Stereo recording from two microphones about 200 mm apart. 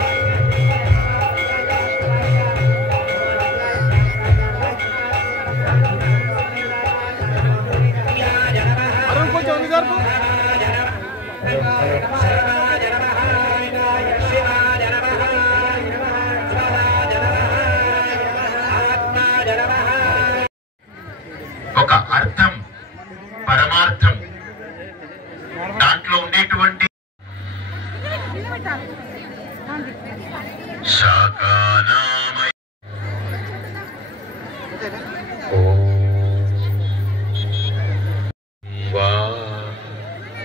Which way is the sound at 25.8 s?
10° left (ahead or behind).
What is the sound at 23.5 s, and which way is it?
Honk, 10° left (ahead or behind).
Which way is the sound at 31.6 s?
60° right (ahead or behind).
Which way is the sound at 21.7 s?
10° left (ahead or behind).